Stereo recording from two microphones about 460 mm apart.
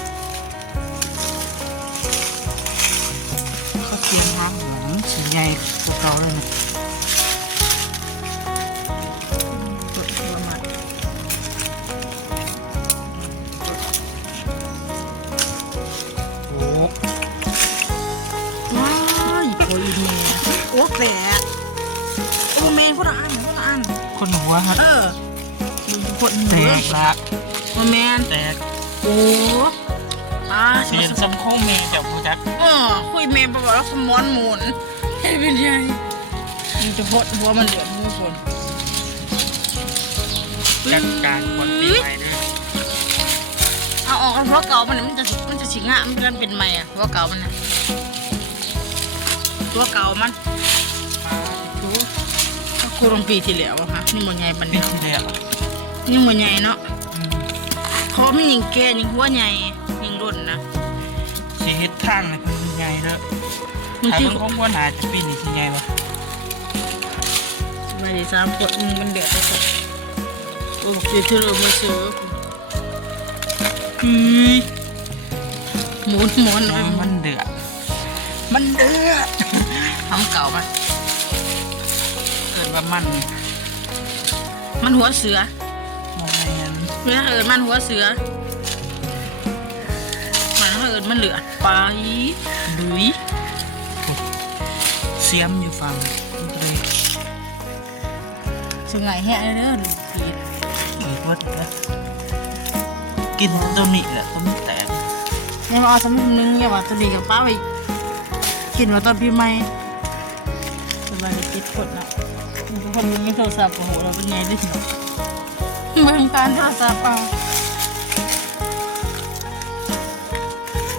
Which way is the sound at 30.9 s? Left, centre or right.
Left.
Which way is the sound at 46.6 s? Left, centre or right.
Left.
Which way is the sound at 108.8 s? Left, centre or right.
Left.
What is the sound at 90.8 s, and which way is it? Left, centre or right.
Speech, left.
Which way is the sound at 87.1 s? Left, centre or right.
Left.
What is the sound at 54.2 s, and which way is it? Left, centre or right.
Speech, left.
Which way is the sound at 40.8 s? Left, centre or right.
Left.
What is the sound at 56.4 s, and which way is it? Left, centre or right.
Speech, left.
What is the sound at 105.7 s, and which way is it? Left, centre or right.
Speech, left.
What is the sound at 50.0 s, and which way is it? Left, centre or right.
Speech, left.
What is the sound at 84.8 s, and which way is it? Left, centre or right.
Speech, left.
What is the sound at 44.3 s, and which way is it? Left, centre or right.
Speech, left.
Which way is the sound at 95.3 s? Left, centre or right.
Left.